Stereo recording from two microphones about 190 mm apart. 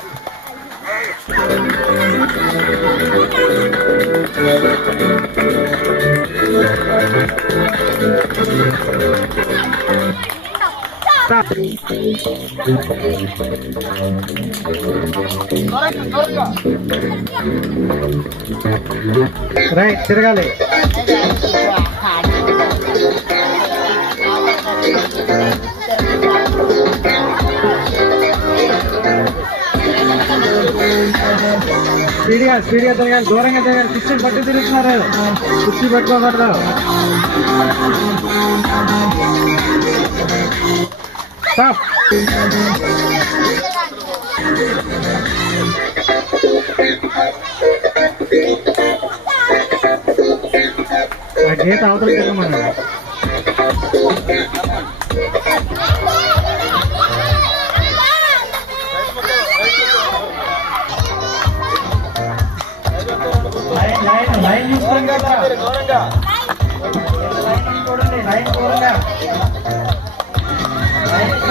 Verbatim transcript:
Right తిరగాలి. స్పీడ్గా స్పీడ్గా తిరగాలి, దూరంగా తిరగాలి. కుర్చీని పట్టు తిరుగుతున్నారు, కుర్చీ పట్టుకోకూడదు. స్టాప్. గీత అవతల తిరగమన్నా. లైన్ చూస్తాం కదా, లైన్ చూడండి, లైన్ చూడండి.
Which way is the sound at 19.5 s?
55° right (ahead or behind).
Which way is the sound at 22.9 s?
55° right (ahead or behind).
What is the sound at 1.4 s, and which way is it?
Music, 60° right (ahead or behind).